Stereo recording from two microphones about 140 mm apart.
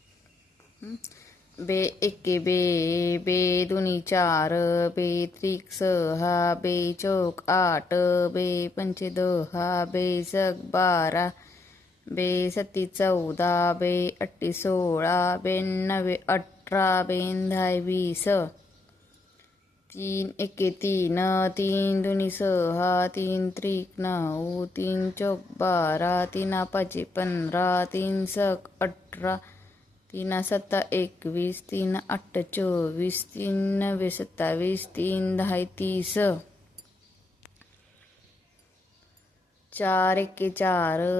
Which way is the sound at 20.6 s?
20° left (ahead or behind).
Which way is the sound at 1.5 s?
20° left (ahead or behind).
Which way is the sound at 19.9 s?
20° left (ahead or behind).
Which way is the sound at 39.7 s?
15° left (ahead or behind).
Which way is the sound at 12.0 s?
20° left (ahead or behind).